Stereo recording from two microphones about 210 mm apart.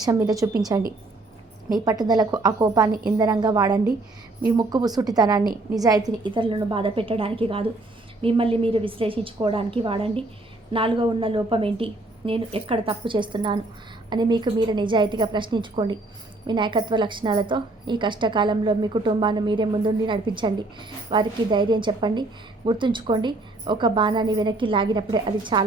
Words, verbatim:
దేశం మీద చూపించండి. మీ పట్టుదలకు ఆ కోపాన్ని ఇంధనంగా వాడండి. మీ ముక్కు సుటితనాన్ని, నిజాయితీని ఇతరులను బాధ పెట్టడానికి కాదు, మిమ్మల్ని మీరు విశ్లేషించుకోవడానికి వాడండి. నాలుగో ఉన్న లోపం ఏంటి, నేను ఎక్కడ తప్పు చేస్తున్నాను అని మీకు మీరు నిజాయితీగా ప్రశ్నించుకోండి. మీ నాయకత్వ లక్షణాలతో ఈ కష్టకాలంలో మీ కుటుంబాన్ని మీరే ముందుండి నడిపించండి. వారికి ధైర్యం చెప్పండి. గుర్తుంచుకోండి, ఒక బాణాన్ని వెనక్కి లాగినప్పుడే అది చాలా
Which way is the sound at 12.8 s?
25° right (ahead or behind).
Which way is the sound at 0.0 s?
15° right (ahead or behind).